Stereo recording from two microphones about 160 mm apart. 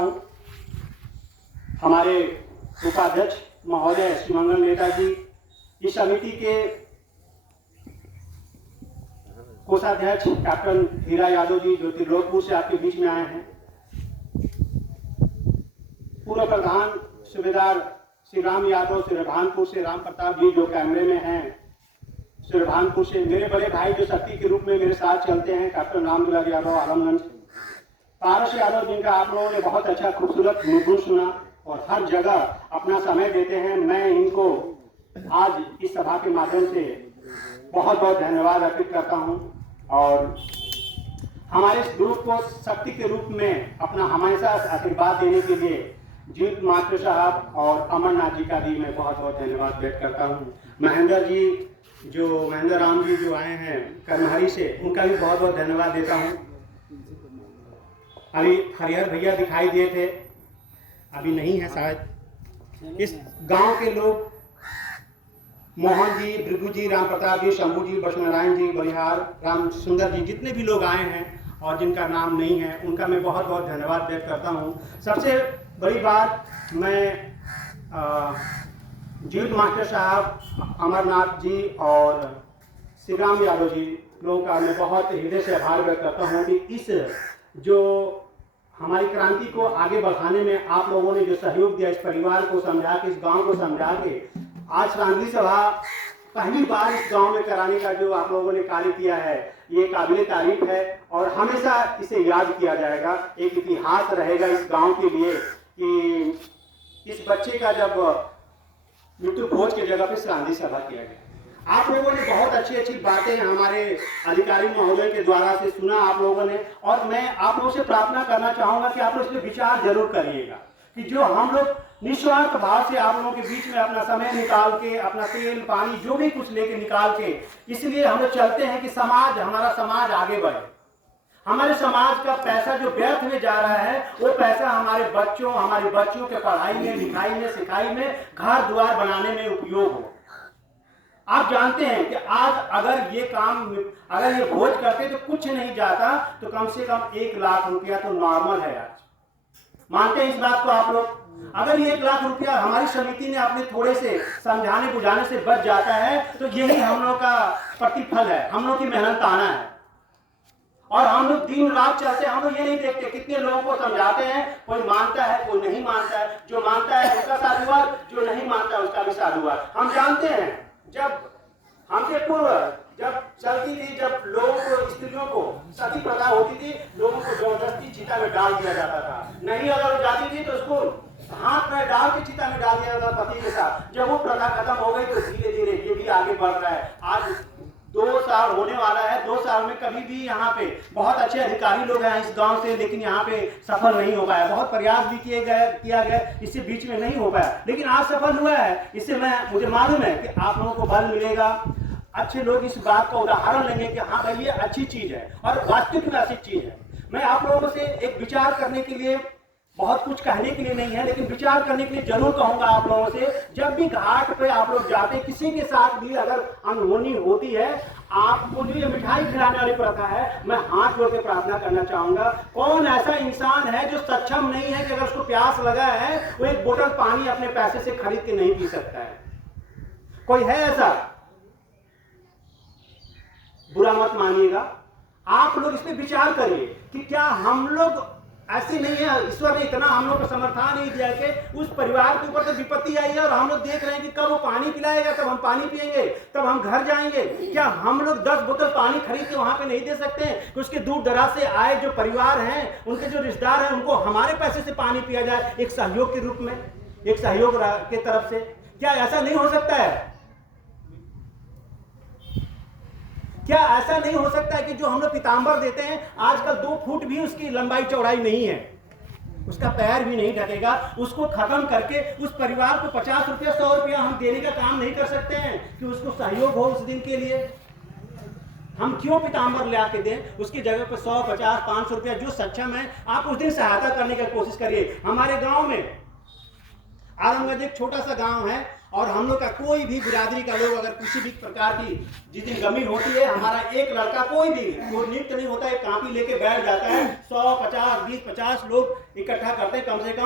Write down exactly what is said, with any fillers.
हमारे उपाध्यक्ष महोदय श्री मंगल मेहता जी, इस समिति के कोषाध्यक्ष कैप्टन हीरा यादव जी जो त्रिलोकपुर से आपके बीच में आए हैं, पूर्व प्रधान सूबेदार श्री राम यादव श्रीरामपुर से, राम प्रताप जी जो कैमरे में हैं श्रीरामपुर से, मेरे बड़े भाई जो शक्ति के रूप में मेरे साथ चलते हैं कैप्टन रामदुलाल यादव आलमगंज, पारस यादव जिनका आप लोगों ने बहुत अच्छा खूबसूरत निपुण सुना और हर जगह अपना समय देते हैं। मैं इनको आज इस सभा के माध्यम से बहुत बहुत धन्यवाद अर्पित करता हूं और हमारे इस ग्रुप को शक्ति के रूप में अपना हमेशा आशीर्वाद देने के लिए जीत मास्टर साहब और अमरनाथ जी का भी मैं बहुत बहुत धन्यवाद व्यक्त करता हूं। महेंद्र जी जो महेंद्र राम जी जो आए हैं कर्महरी से, उनका भी बहुत बहुत धन्यवाद देता हूं। अभी हरिहर भैया दिखाई दिए थे, अभी नहीं है शायद। इस गांव के लोग मोहन जी, भृगु जी, राम प्रताप जी, शंभू जी, बसनारायण जी, बलिहार, राम सुंदर जी, जितने भी लोग आए हैं और जिनका नाम नहीं है उनका मैं बहुत बहुत धन्यवाद व्यक्त करता हूं। सबसे बड़ी बात, मैं जीत मास्टर साहब, अमरनाथ जी और श्री राम यादव जी लोगों का मैं बहुत हृदय से आभार व्यक्त करता हूं कि इस जो हमारी क्रांति को आगे बढ़ाने में आप लोगों ने जो सहयोग दिया, इस परिवार को समझा के, इस गांव को समझा के आज श्रद्धांजलि सभा पहली बार इस गांव में कराने का जो आप लोगों ने कार्य किया है, ये काबिल तारीफ है और हमेशा इसे याद किया जाएगा। एक इतिहास रहेगा इस गांव के लिए कि इस बच्चे का जब मृत्यु भोज की जगह पे श्रद्धांजलि सभा किया गया। आप लोगों ने बहुत अच्छी अच्छी बातें हमारे अधिकारी महोदय के द्वारा से सुना आप लोगों ने, और मैं आप लोगों से प्रार्थना करना चाहूंगा कि आप लोग इस पर विचार जरूर करिएगा कि जो हम लोग निस्वार्थ भाव से आप लोगों के बीच में अपना समय निकाल के, अपना तेल पानी जो भी कुछ लेके निकाल के, इसलिए हम लोग चलते हैं कि समाज, हमारा समाज आगे बढ़े। हमारे समाज का पैसा जो व्यर्थ में जा रहा है, वो पैसा हमारे बच्चों हमारे बच्चों के पढ़ाई में, लिखाई में, सिखाई में, घर द्वार बनाने में उपयोग हो। आप जानते हैं कि आज अगर ये काम, अगर ये भोज करते तो कुछ नहीं जाता, तो कम से कम एक लाख रुपया तो नॉर्मल है। आज मानते हैं इस बात को आप लोग? अगर ये एक लाख रुपया हमारी समिति ने अपने थोड़े से समझाने बुझाने से बच जाता है, तो यही हम लोग का प्रतिफल है, हम लोग की मेहनत आना है। और हम लोग दिन रात चलते हैं, हम लोग ये नहीं देखते कितने लोगों को समझाते हैं, कोई मानता है कोई नहीं मानता है, जो मानता है उसका साधुवाद, जो नहीं मानता है उसका भी साधुवाद। हम जानते हैं जब हमसे पूर्व जब चलती थी, जब लोगों को, स्त्रियों को सती प्रथा होती थी, लोगों को जबरदस्ती चिता में डाल दिया जाता था। नहीं अगर वो जाती थी तो उसको हाथ में डाल के चिता में डाल दिया जाता पति के साथ। जब वो प्रथा खत्म हो गई तो धीरे धीरे ये भी आगे बढ़ रहा है। आज दो साल होने वाला है, दो साल में कभी भी यहाँ पे बहुत अच्छे अधिकारी लोग हैं इस गांव से, लेकिन यहाँ पे सफल नहीं हो पाया। बहुत प्रयास भी किए गए किया गया, इससे बीच में नहीं हो पाया, लेकिन आज सफल हुआ है। इससे मैं मुझे मालूम है कि आप लोगों को बल मिलेगा, अच्छे लोग इस बात का उदाहरण लेंगे कि हाँ भाई ये अच्छी चीज है और वास्तविक में अच्छी चीज है। मैं आप लोगों से एक विचार करने के लिए, बहुत कुछ कहने के लिए नहीं है, लेकिन विचार करने के लिए जरूर कहूंगा आप लोगों से। जब भी घाट पे आप लोग जाते, किसी के साथ भी अगर अनहोनी होती है, आपको जो ये मिठाई खिलाने वाली प्रथा है, मैं हाथ जोड़ के प्रार्थना करना चाहूंगा। कौन ऐसा इंसान है जो सक्षम नहीं है कि अगर उसको प्यास लगा है वो एक बोतल पानी अपने पैसे से खरीद के नहीं पी सकता है? कोई है ऐसा? बुरा मत मानिएगा, आप लोग इस पे विचार करिए कि क्या हम लोग ऐसे नहीं है। ईश्वर ने इतना हम लोग को समर्थन नहीं दिया कि उस परिवार के ऊपर तो विपत्ति आई है और हम लोग देख रहे हैं कि कब वो पानी पिलाएगा, तब हम पानी पिएंगे, तब हम घर जाएंगे। क्या हम लोग दस बोतल पानी खरीद के वहां पे नहीं दे सकते हैं कि उसके दूर दराज से आए जो परिवार हैं, उनके जो रिश्तेदार हैं, उनको हमारे पैसे से पानी पिया जाए, एक सहयोग के रूप में, एक सहयोग के तरफ से? क्या ऐसा नहीं हो सकता है? क्या ऐसा नहीं हो सकता है कि जो हम लोग पीतांबर देते हैं, आजकल दो फुट भी उसकी लंबाई चौड़ाई नहीं है, उसका पैर भी नहीं ढकेगा, उसको खत्म करके उस परिवार को पचास रुपया सौ रुपया हम देने का काम नहीं कर सकते हैं कि उसको सहयोग हो उस दिन के लिए? हम क्यों पीतांबर ले आके दें? उसकी जगह पर सौ पचास पाँच सौ रुपया जो सक्षम है आप उस दिन सहायता करने की कोशिश करिए। हमारे गाँव में, आलमगंज एक छोटा सा गाँव है, और हम लोग का कोई भी बिरादरी का लोग अगर किसी भी प्रकार की जिस दिन गमी होती है, हमारा एक लड़का कोई भी वो नियुक्त नहीं होता है, कापी लेके बैठ जाता है, सौ पचास बीस पचास लोग इकट्ठा करते हैं, कम से कम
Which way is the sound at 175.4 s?
20° right (ahead or behind).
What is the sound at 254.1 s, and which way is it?
A man's voice, 15° right (ahead or behind).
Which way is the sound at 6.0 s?
25° left (ahead or behind).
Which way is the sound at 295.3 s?
20° left (ahead or behind).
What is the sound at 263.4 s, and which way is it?
A woman's voice, 15° right (ahead or behind).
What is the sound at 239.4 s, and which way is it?
Speech, 15° right (ahead or behind).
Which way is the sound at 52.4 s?
65° left (ahead or behind).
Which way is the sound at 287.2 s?
50° left (ahead or behind).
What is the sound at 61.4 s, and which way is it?
A man's voice, 70° left (ahead or behind).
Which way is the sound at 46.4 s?
30° left (ahead or behind).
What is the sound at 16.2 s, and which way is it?
A man's voice, 30° left (ahead or behind).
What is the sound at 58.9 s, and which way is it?
A man's voice, 90° left.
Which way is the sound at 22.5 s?
35° left (ahead or behind).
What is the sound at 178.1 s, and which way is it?
Speech, 20° right (ahead or behind).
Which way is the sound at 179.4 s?
5° right (ahead or behind).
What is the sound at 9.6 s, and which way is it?
A man's voice, 30° left (ahead or behind).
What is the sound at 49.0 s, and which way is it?
A man's voice, 55° left (ahead or behind).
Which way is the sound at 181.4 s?
15° left (ahead or behind).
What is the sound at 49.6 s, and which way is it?
A man's voice, 70° left (ahead or behind).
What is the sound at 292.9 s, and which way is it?
A man's voice, 35° left (ahead or behind).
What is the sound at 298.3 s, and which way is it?
Speech, 70° left (ahead or behind).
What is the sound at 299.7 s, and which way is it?
Speech, 90° left.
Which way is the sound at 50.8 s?
90° left.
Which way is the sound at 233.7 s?
10° right (ahead or behind).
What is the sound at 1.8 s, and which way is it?
A man's voice, 30° left (ahead or behind).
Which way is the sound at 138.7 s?
10° right (ahead or behind).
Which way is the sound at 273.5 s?
90° right.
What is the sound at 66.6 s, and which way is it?
A man's voice, 65° left (ahead or behind).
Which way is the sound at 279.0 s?
35° left (ahead or behind).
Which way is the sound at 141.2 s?
5° right (ahead or behind).